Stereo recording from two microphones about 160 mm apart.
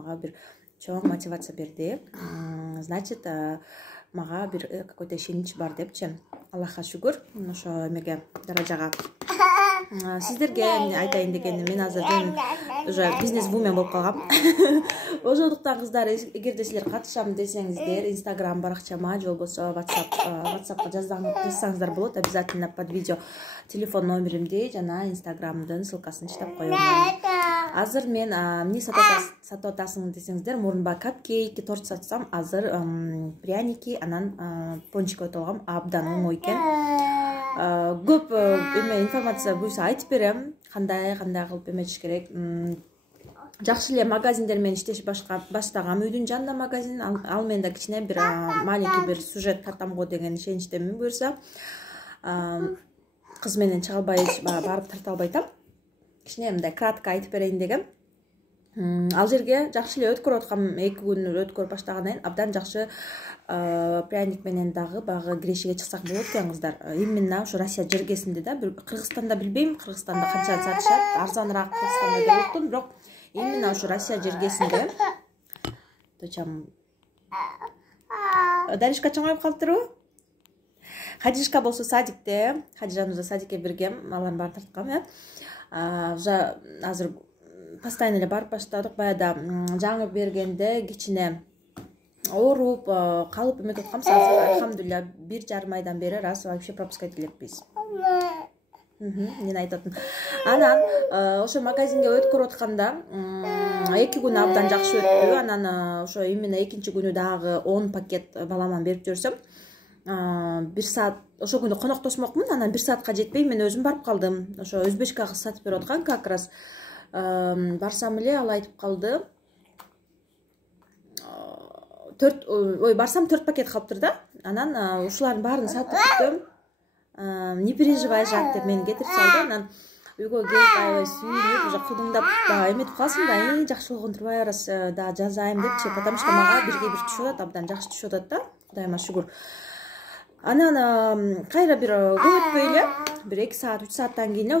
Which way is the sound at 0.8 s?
20° right (ahead or behind).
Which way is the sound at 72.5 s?
20° right (ahead or behind).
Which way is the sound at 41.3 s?
20° right (ahead or behind).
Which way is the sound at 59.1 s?
20° right (ahead or behind).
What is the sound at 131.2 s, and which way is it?
A child's voice, centre (ahead or behind).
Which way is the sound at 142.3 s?
5° right (ahead or behind).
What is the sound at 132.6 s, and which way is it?
A child's voice, 15° right (ahead or behind).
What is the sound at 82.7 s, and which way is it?
A woman's voice, 20° right (ahead or behind).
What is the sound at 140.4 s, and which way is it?
Speech, 20° right (ahead or behind).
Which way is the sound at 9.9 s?
20° right (ahead or behind).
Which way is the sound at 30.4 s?
20° right (ahead or behind).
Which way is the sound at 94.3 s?
20° right (ahead or behind).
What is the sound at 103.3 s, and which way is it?
Baby cry, 25° right (ahead or behind).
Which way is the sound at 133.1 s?
Centre (ahead or behind).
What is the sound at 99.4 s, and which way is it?
A woman's voice, 20° right (ahead or behind).